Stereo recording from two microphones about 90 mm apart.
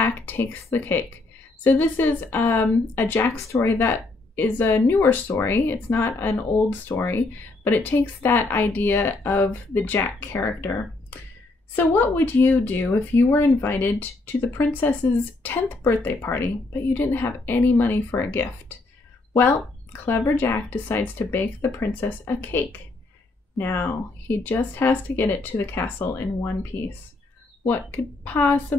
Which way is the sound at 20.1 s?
20° left (ahead or behind).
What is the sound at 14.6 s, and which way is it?
Speech, 20° left (ahead or behind).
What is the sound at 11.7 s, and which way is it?
A woman's voice, 20° left (ahead or behind).